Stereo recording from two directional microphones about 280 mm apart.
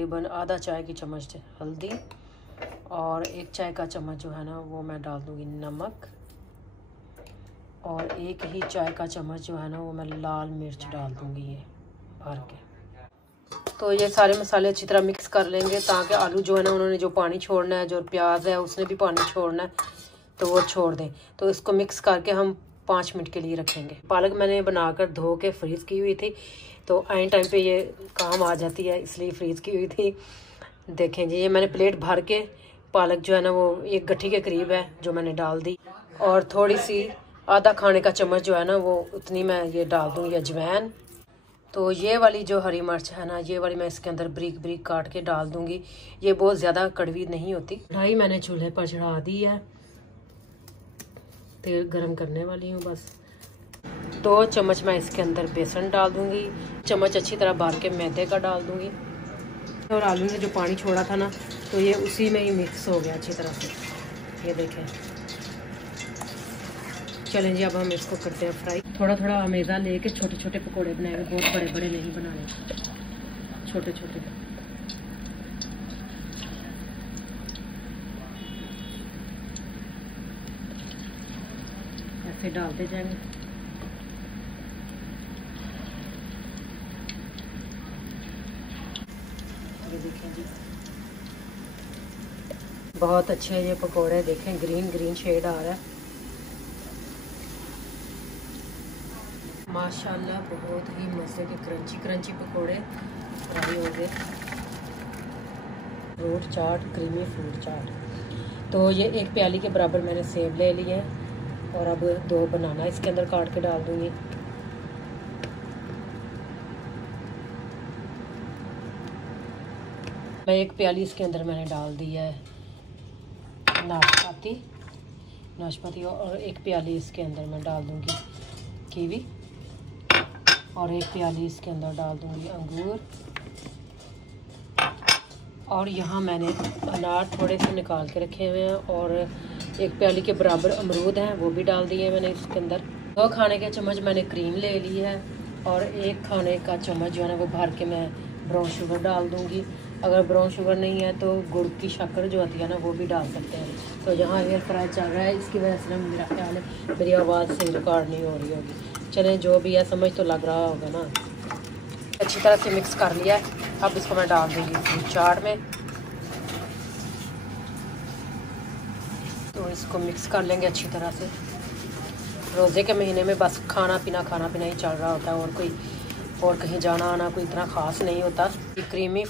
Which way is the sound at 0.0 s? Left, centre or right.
Centre.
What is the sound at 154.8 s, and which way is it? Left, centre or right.
Speech, centre.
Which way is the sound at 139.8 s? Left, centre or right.
Centre.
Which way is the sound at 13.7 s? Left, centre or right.
Centre.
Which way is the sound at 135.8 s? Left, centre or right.
Centre.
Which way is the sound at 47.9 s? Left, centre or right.
Centre.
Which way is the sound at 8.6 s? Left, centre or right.
Centre.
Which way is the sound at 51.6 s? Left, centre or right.
Centre.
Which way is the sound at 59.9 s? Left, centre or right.
Centre.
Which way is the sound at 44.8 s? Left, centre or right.
Centre.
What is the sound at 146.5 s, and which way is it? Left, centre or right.
Speech, centre.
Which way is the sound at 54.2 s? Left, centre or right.
Centre.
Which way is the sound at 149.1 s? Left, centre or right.
Centre.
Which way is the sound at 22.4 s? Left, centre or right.
Centre.